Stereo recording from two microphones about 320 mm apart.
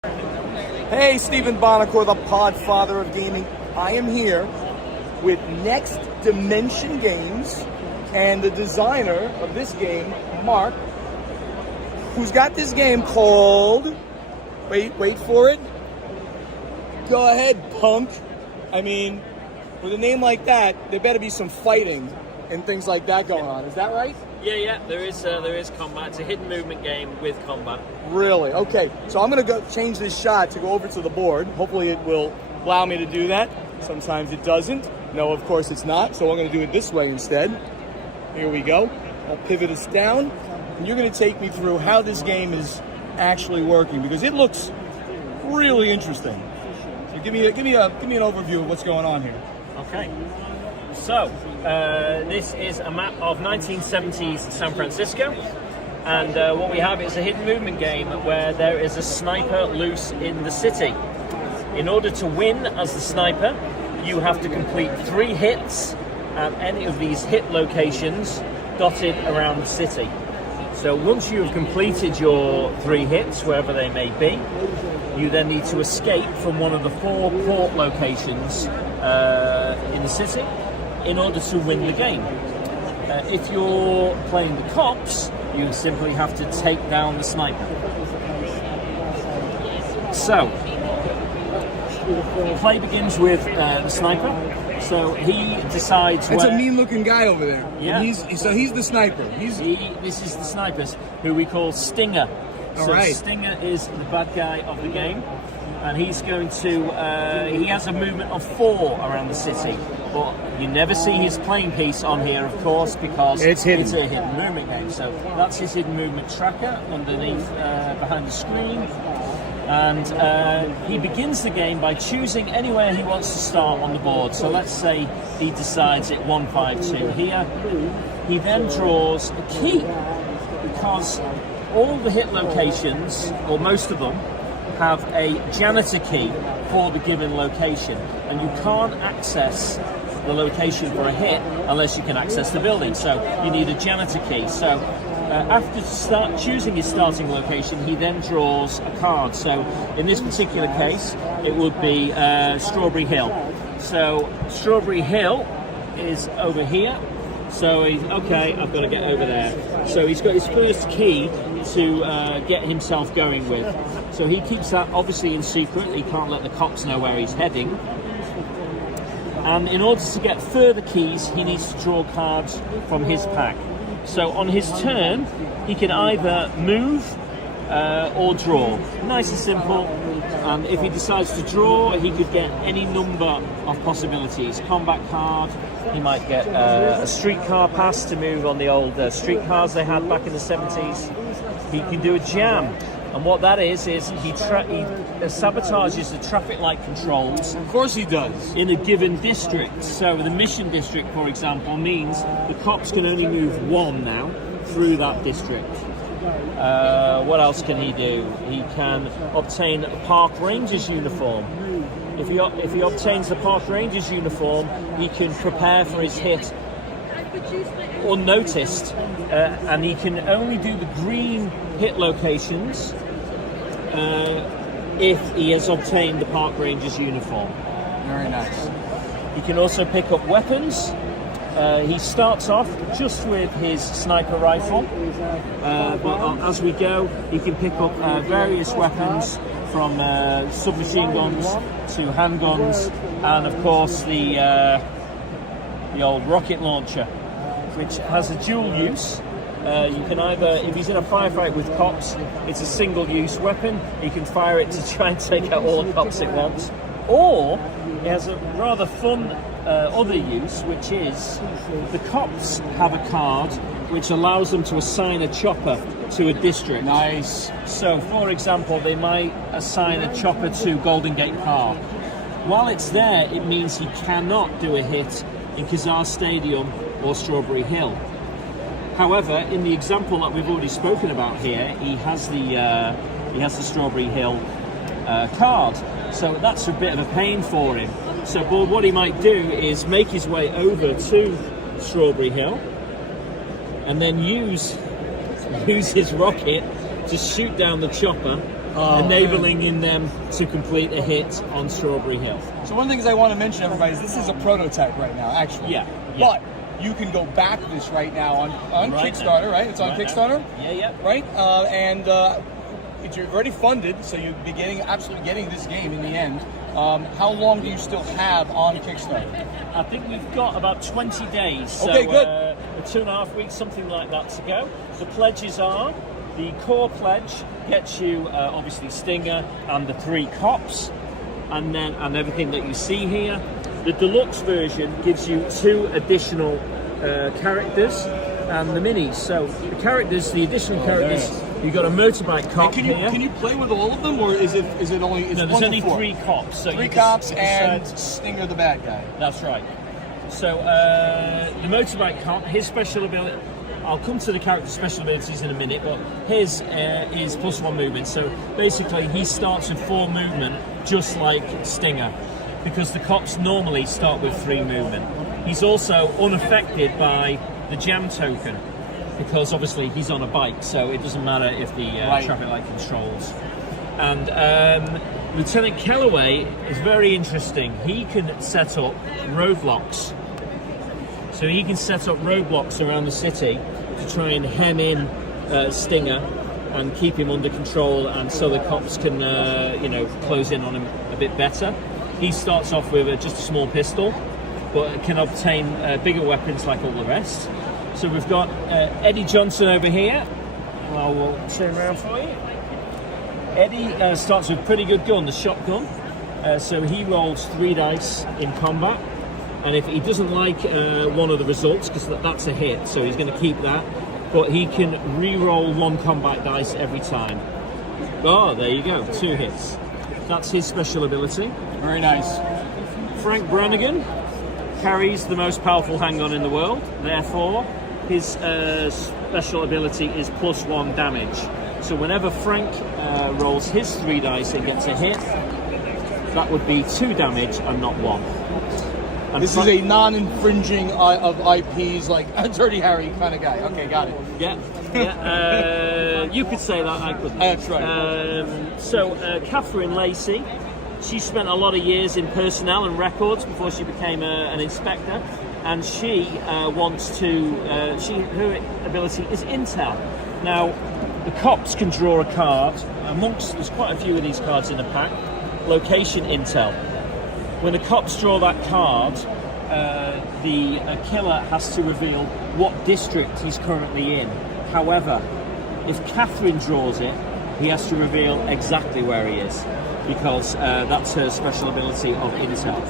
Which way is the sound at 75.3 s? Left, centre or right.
Centre.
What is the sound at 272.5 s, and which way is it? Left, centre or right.
Speech, centre.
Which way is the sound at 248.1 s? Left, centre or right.
Centre.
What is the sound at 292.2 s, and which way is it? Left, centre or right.
A man's voice, centre.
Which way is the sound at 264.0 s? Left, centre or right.
Centre.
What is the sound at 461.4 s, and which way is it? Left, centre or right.
Speech, centre.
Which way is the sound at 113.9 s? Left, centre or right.
Centre.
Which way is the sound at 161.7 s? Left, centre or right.
Centre.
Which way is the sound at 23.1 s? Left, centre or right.
Centre.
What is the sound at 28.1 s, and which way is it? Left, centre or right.
A man's voice, centre.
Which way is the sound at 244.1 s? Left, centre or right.
Centre.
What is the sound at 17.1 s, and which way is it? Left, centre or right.
Speech, centre.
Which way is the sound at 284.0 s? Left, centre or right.
Centre.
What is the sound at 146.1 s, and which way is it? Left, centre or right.
Speech, centre.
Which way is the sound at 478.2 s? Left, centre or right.
Centre.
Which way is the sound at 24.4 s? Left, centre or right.
Centre.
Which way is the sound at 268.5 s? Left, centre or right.
Centre.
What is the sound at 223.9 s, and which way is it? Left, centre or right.
Speech, centre.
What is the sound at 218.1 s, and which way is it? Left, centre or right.
Speech, centre.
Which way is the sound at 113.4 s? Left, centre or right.
Right.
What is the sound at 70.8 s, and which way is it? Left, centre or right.
Speech, centre.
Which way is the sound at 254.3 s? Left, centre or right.
Centre.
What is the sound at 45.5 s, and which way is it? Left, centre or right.
Speech, centre.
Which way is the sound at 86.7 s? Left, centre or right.
Centre.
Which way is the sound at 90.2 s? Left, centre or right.
Centre.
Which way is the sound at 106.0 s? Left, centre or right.
Centre.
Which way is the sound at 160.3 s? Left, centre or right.
Right.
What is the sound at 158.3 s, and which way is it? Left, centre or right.
Speech, right.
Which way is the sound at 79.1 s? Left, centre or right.
Centre.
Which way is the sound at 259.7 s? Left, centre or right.
Centre.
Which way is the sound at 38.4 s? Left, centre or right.
Right.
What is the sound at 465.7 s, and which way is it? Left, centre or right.
Speech, centre.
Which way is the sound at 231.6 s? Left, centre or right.
Centre.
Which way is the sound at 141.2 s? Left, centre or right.
Centre.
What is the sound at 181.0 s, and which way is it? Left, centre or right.
Speech, centre.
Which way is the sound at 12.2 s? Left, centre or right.
Centre.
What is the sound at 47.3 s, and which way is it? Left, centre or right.
A man's voice, right.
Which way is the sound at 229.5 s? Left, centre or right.
Centre.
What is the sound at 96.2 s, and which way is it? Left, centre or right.
A man's voice, right.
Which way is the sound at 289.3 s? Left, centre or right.
Centre.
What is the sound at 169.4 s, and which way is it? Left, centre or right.
Speech, centre.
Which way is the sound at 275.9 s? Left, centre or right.
Centre.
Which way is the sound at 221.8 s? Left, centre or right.
Centre.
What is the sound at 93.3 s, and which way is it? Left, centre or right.
Speech, centre.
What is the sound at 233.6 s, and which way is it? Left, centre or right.
Speech, centre.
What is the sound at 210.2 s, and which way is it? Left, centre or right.
Speech, centre.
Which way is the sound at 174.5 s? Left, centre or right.
Centre.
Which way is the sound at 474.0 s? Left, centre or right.
Centre.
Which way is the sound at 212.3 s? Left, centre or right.
Centre.